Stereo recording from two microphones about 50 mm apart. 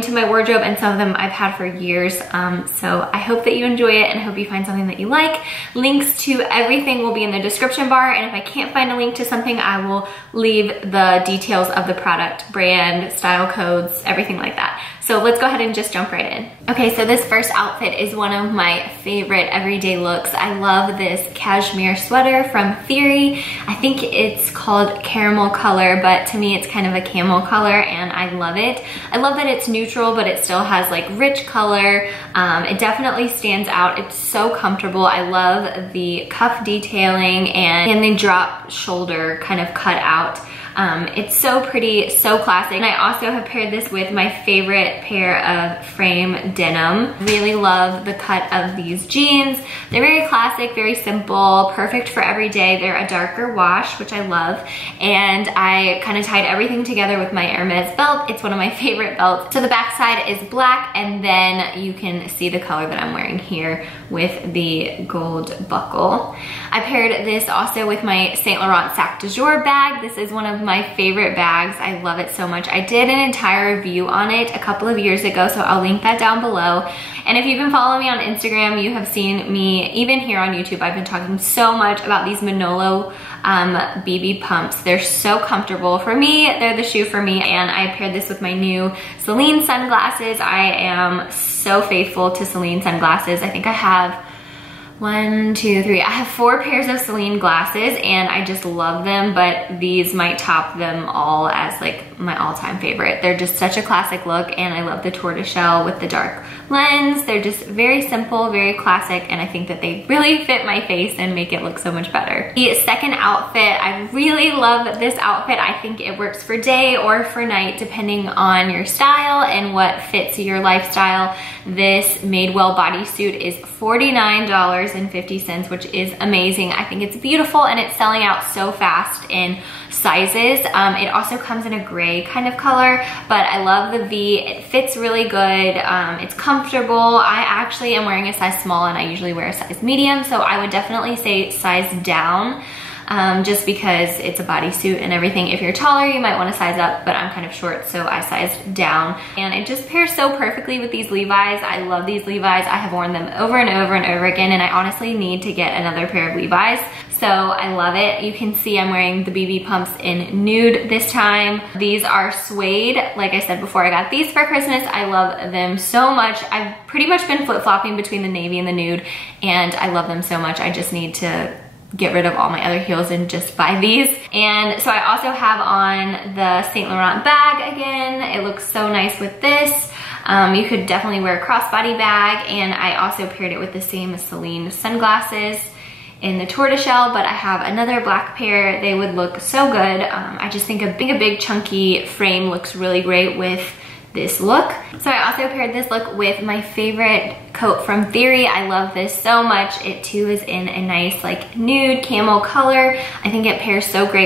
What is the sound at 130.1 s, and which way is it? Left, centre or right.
A woman's voice, right.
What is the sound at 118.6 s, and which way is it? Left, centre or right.
A woman's voice, centre.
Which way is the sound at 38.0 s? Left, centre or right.
Centre.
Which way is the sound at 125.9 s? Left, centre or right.
Centre.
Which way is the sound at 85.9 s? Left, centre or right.
Right.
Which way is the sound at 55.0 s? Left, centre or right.
Centre.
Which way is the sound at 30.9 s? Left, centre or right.
Centre.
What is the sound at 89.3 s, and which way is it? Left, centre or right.
A woman's voice, right.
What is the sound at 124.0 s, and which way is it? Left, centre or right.
A woman's voice, centre.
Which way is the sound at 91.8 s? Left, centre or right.
Right.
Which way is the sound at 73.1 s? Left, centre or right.
Centre.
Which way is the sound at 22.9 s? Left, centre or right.
Centre.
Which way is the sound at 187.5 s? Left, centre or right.
Right.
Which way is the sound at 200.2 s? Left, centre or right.
Centre.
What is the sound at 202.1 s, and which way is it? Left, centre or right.
Speech, right.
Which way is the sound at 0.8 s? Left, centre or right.
Centre.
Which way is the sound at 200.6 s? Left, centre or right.
Centre.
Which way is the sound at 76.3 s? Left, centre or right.
Right.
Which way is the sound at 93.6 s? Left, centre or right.
Centre.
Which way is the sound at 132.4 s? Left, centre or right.
Right.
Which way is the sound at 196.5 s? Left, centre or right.
Right.